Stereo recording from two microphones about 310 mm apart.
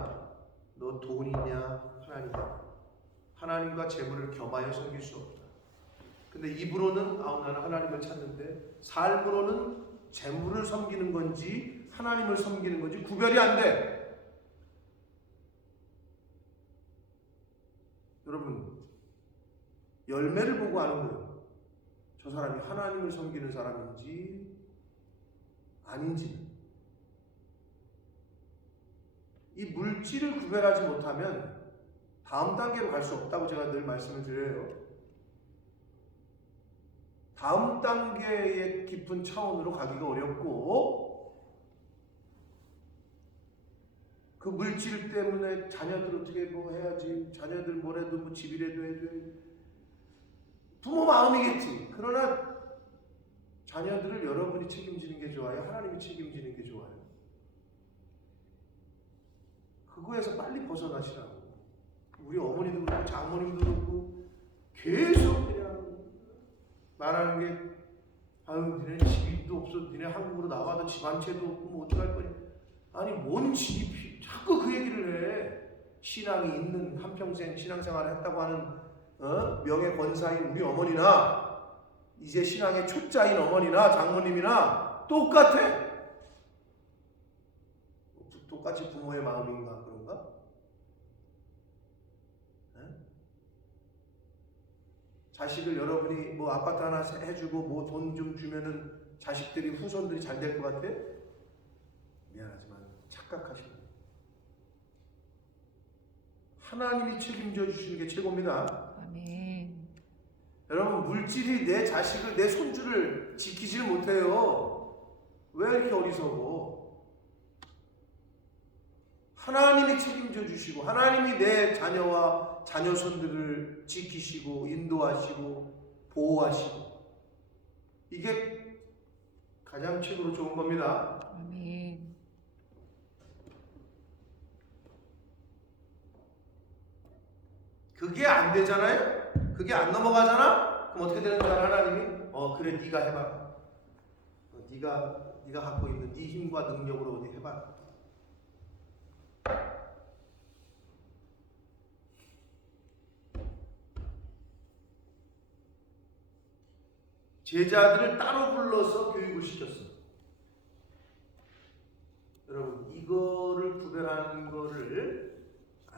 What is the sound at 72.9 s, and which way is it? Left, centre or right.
A man's voice, centre.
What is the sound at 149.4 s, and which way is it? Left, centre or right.
Chop, centre.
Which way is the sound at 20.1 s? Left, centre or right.
Centre.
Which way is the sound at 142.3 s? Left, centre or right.
Centre.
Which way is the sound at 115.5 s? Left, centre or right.
Centre.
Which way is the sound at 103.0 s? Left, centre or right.
Centre.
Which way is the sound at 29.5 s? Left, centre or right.
Centre.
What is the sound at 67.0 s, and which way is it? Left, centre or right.
A man's voice, centre.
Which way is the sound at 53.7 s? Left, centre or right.
Centre.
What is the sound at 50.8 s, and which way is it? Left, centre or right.
A man's voice, centre.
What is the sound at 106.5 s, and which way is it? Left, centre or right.
A man's voice, centre.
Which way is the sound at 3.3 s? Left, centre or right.
Centre.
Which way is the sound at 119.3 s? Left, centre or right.
Centre.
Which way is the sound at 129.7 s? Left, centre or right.
Centre.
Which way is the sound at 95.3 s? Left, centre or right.
Centre.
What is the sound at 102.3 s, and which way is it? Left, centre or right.
A man's voice, centre.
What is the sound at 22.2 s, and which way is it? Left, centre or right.
A man's voice, centre.